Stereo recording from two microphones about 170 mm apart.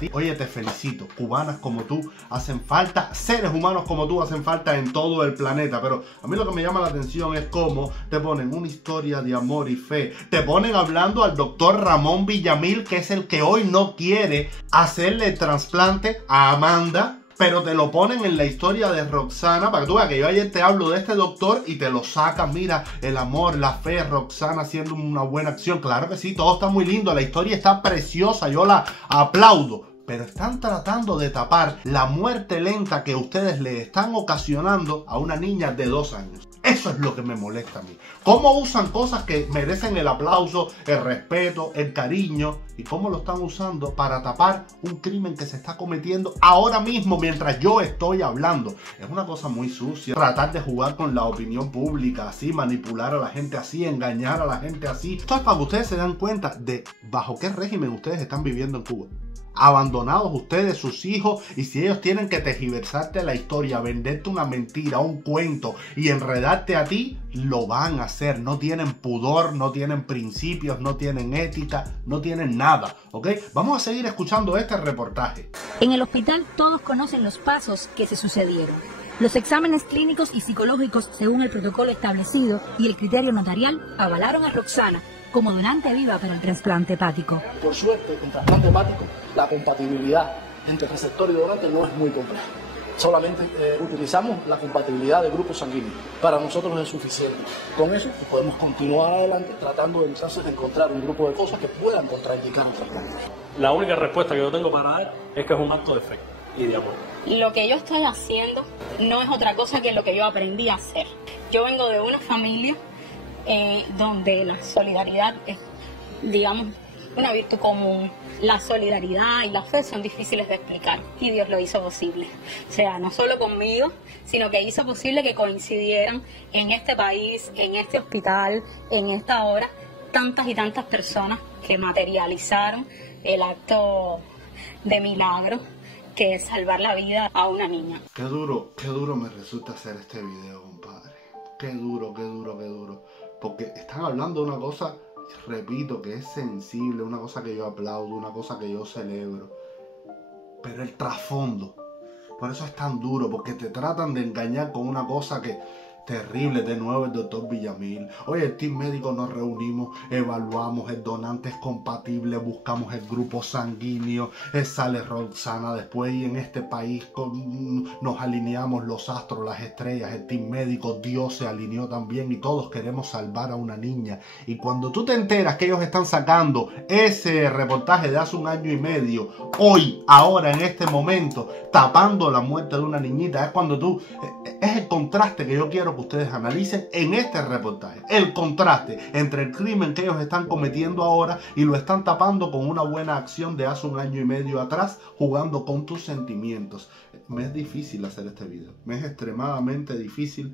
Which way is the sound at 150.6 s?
5° right (ahead or behind).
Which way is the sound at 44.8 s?
5° right (ahead or behind).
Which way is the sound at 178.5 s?
5° right (ahead or behind).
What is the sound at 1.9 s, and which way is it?
Speech, centre (ahead or behind).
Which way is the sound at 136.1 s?
50° right (ahead or behind).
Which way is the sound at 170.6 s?
5° right (ahead or behind).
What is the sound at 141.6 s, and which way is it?
Speech, 5° right (ahead or behind).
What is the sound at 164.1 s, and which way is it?
Speech, 5° right (ahead or behind).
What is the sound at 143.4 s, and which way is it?
Speech, 5° right (ahead or behind).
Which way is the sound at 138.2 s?
5° right (ahead or behind).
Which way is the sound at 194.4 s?
Centre (ahead or behind).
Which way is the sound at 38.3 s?
5° right (ahead or behind).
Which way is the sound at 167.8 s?
5° right (ahead or behind).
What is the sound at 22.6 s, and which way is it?
Speech, 5° right (ahead or behind).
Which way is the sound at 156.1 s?
5° right (ahead or behind).